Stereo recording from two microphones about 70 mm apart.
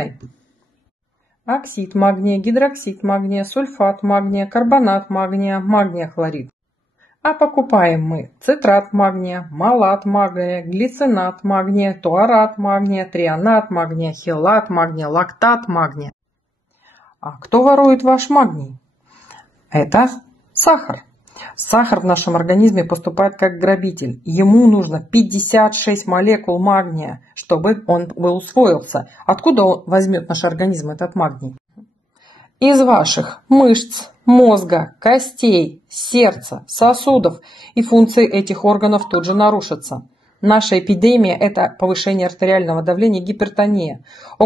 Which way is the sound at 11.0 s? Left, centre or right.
Left.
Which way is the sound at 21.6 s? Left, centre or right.
Left.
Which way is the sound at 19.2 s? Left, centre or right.
Left.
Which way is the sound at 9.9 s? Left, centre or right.
Right.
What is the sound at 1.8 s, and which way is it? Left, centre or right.
A woman's voice, left.